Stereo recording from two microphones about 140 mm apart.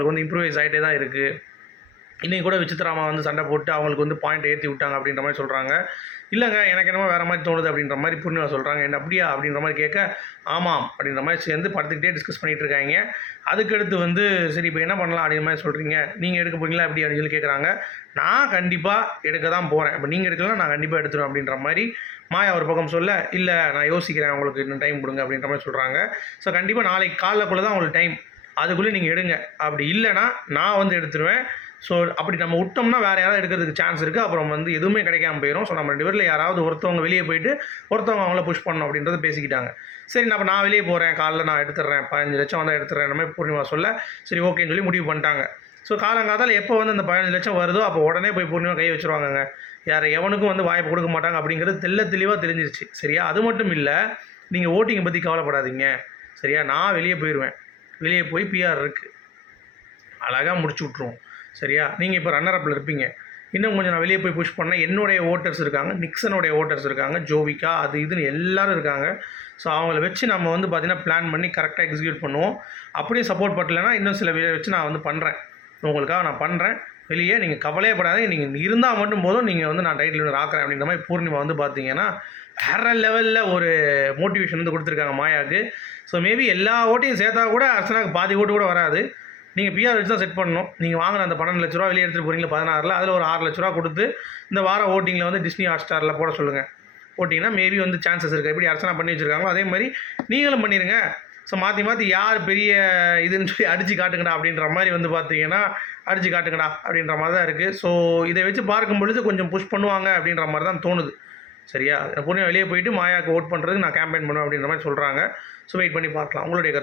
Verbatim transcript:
வந்து இம்ப்ரூவைஸ் ஆகிட்டே தான் இருக்குது. இன்றைக்கி கூட விசித்ராமா வந்து சண்டை போட்டு அவங்களுக்கு வந்து பாயிண்ட் ஏற்றி விட்டாங்க அப்படின்ற மாதிரி சொல்கிறாங்க. இல்லைங்க எனக்கு என்னமோ வேறு மாதிரி தோணுது அப்படின்ற மாதிரி பூர்ணிமா சொல்கிறாங்க. என்ன அப்படியா அப்படின்ற மாதிரி கேட்க ஆமாம் அப்படின்ற மாதிரி சேர்ந்து படத்துக்கிட்டே டிஸ்கஸ் பண்ணிகிட்டு இருக்காங்க. அதுக்கடுத்து வந்து சரி இப்போ என்ன பண்ணலாம் அப்படின்ற மாதிரி சொல்கிறீங்க, நீங்கள் எடுக்க போகிறீங்களா எப்படி அப்படின்னு சொல்லி கேட்குறாங்க. நான் கண்டிப்பாக எடுக்க தான் போகிறேன், இப்போ நீங்கள் எடுக்கலாம் நான் கண்டிப்பாக எடுத்துருவேன் அப்படின்ற மாதிரி மாயா ஒரு பக்கம் சொல்ல, இல்லை நான் யோசிக்கிறேன் உங்களுக்கு இன்னும் டைம் கொடுங்க அப்படின்ற மாதிரி சொல்கிறாங்க. ஸோ கண்டிப்பாக நாளைக்கு காலைக்குள்ளே தான் உங்களுக்கு டைம், அதுக்குள்ளே நீங்கள் எடுங்க, அப்படி இல்லைனா நான் வந்து எடுத்துருவேன். ஸோ அப்படி நம்ம விட்டோம்னா வேறு யாராவது எடுக்கிறதுக்கு சான்ஸ் இருக்குது, அப்புறம் வந்து எதுவுமே கிடைக்காம போயிடும். ஸோ நம்ம ரெண்டு பேரில் யாராவது ஒருத்தவங்க வெளியே போயிட்டு ஒருத்தவங்க அவங்கள புஷ் பண்ணணும் அப்படின்றத பேசிக்கிட்டாங்க. சரி நான் நான் வெளியே போகிறேன், காலைல நான் எடுத்துடுறேன், பதினஞ்சு லட்சம் வந்தால் எடுத்துடுறேன் இந்த மாதிரி பூர்ணிமா சொல்ல, சரி ஓகேன்னு சொல்லி முடிவு பண்ணிட்டாங்க. ஸோ காலங்காத்தால் எப்போ வந்து அந்த பதினஞ்சு லட்சம் வருதோ அப்போ உடனே போய் பூர்ணிமா கை வச்சுருவாங்கங்க. யார் எவனுக்கும் வந்து வாய்ப்பு கொடுக்க மாட்டாங்க அப்படிங்கிறது தெல்ல தெளிவாக தெரிஞ்சிருச்சு. சரியா, அது மட்டும் இல்லை, நீங்கள் ஓட்டிங்கை பற்றி கவலைப்படாதீங்க. சரியா, நான் வெளியே போயிடுவேன், வெளியே போய் பிஆர் இருக்குது அழகாக முடிச்சு விட்ருவோம். சரியா, நீங்கள் இப்போ ரன்னர் அப்பில் இருப்பீங்க, இன்னும் கொஞ்சம் நான் வெளியே போய் புஷ் பண்ணேன். என்னுடைய ஓட்டர்ஸ் இருக்காங்க, நிக்சனுடைய ஓட்டர்ஸ் இருக்காங்க, ஜோவிகா அது இதுன்னு எல்லோரும் இருக்காங்க. ஸோ அவங்கள வச்சு நம்ம வந்து பார்த்திங்கன்னா பிளான் பண்ணி கரெக்டாக எக்ஸிக்யூட் பண்ணுவோம். அப்படியே சப்போர்ட் பண்ணலைன்னா இன்னும் சில வீடியோ வச்சு நான் வந்து பண்ணுறேன், உங்களுக்காக நான் பண்ணுறேன். வெளியே நீங்கள் கவலையப்படாதீங்க, நீங்கள் இருந்தால் மட்டும் போதும், நீங்கள் வந்து நான் டைட்டில் வின்னர் ஆக்குறேன் அப்படின்ற மாதிரி பூர்ணிமா வந்து பார்த்தீங்கன்னா வேறு லெவலில் ஒரு மோட்டிவேஷன் வந்து கொடுத்துருக்காங்க மாயாவுக்கு. ஸோ மேபி எல்லா ஓட்டையும் சேர்த்தா கூட அர்ச்சனாவுக்கு பாதி ஓட்டு கூட வராது. நீங்கள் பிஆர் வச்சு தான் செட் பண்ணணும். நீங்கள் வாங்கின அந்த பன்னெண்டு லட்ச ரூபா வெளியே எடுத்துகிட்டு போகிறீங்களா பதினாறில், அதில் ஒரு ஆறு லட்ச ரூபா கொடுத்து இந்த வாரம் ஓட்டிங்கில் வந்து டிஸ்னி ஹாட் ஸ்டாரில் போட சொல்லுங்கள். போட்டிங்கன்னா மேபி வந்து சான்சஸ் இருக்குது. எப்படி அர்ச்சனா பண்ணி வச்சுருக்காங்களோ அதே மாதிரி நீங்களும் பண்ணிடுங்க. ஸோ மாற்றி மாற்றி யார் பெரிய இதுன்னு சொல்லி அடித்து காட்டுங்கடா அப்படின்ற மாதிரி வந்து பார்த்தீங்கன்னா அடித்து காட்டுங்கடா அப்படின்ற மாதிரி தான் இருக்குது. ஸோ இதை வச்சு பார்க்கும் பொழுது கொஞ்சம் புஷ் பண்ணுவாங்க அப்படின்ற மாதிரி தான் தோணுது. சரியா, பூர்ணிமா வெளியே போயிட்டு மாயாவுக்கு ஓட் பண்ணுறதுக்கு நான் கேம்பெயின் பண்ணுவேன் அப்படின்ற மாதிரி சொல்கிறாங்க. ஸோ வெயிட் பண்ணி பார்க்கலாம். உங்களுடைய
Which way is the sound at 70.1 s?
45° right (ahead or behind).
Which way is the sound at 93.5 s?
45° right (ahead or behind).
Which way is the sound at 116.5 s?
40° right (ahead or behind).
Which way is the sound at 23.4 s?
45° right (ahead or behind).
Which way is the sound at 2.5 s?
45° right (ahead or behind).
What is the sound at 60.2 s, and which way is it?
A man's voice, 50° right (ahead or behind).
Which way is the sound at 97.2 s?
45° right (ahead or behind).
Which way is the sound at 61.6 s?
45° right (ahead or behind).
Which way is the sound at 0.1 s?
45° right (ahead or behind).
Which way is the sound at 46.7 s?
40° right (ahead or behind).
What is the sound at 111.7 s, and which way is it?
A man's voice, 45° right (ahead or behind).